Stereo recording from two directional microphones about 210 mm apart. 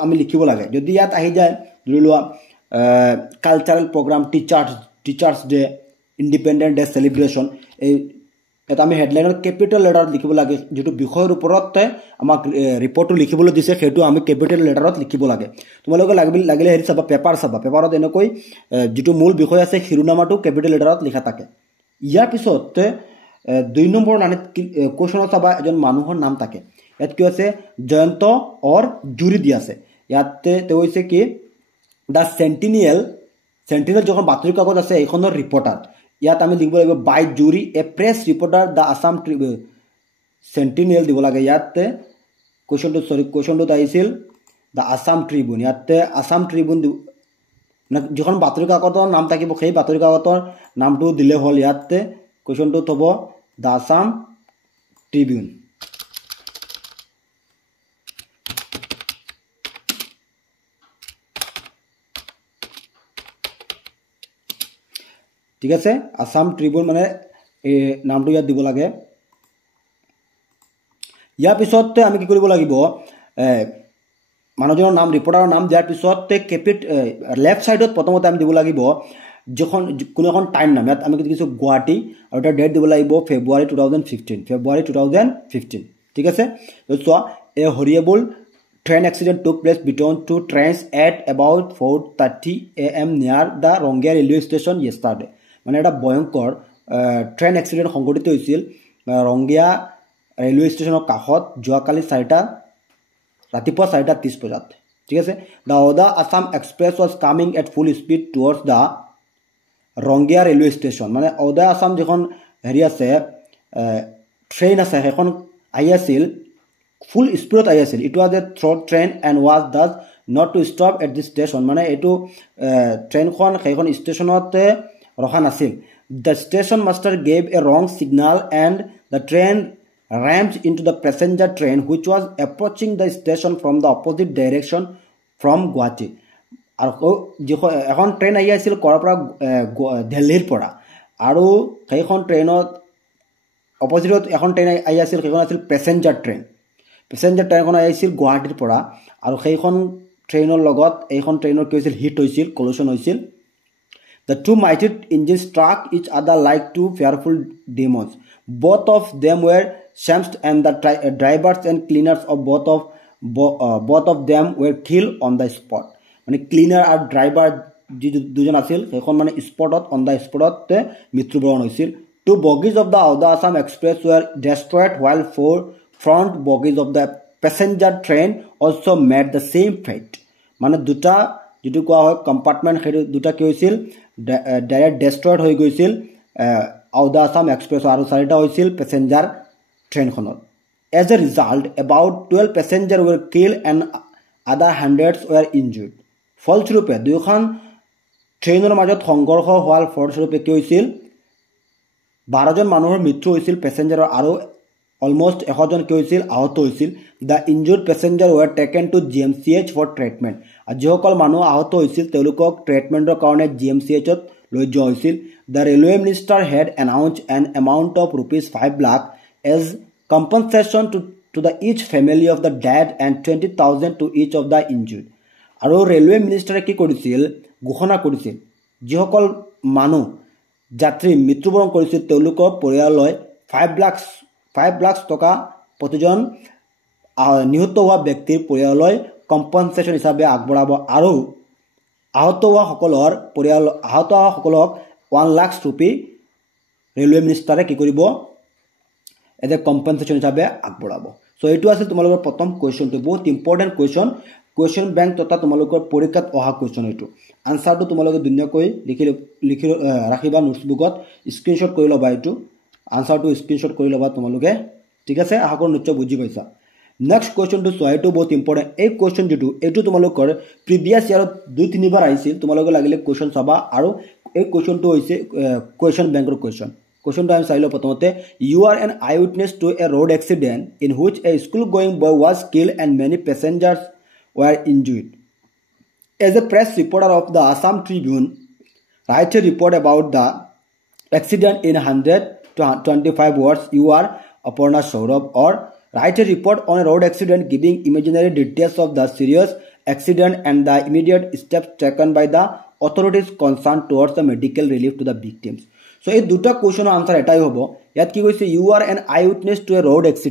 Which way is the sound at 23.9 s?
40° right (ahead or behind).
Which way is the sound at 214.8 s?
35° right (ahead or behind).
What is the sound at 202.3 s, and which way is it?
Speech, 35° right (ahead or behind).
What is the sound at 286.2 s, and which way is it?
Speech, 35° right (ahead or behind).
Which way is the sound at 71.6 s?
35° right (ahead or behind).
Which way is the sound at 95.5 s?
35° right (ahead or behind).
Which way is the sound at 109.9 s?
35° right (ahead or behind).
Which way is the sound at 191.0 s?
35° right (ahead or behind).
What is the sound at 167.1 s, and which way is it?
Speech, 40° right (ahead or behind).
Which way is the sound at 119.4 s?
35° right (ahead or behind).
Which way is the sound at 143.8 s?
35° right (ahead or behind).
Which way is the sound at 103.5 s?
35° right (ahead or behind).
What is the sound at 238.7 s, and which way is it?
Speech, 35° right (ahead or behind).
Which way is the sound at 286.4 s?
35° right (ahead or behind).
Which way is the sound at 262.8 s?
40° right (ahead or behind).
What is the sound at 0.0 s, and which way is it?
Speech, 40° right (ahead or behind).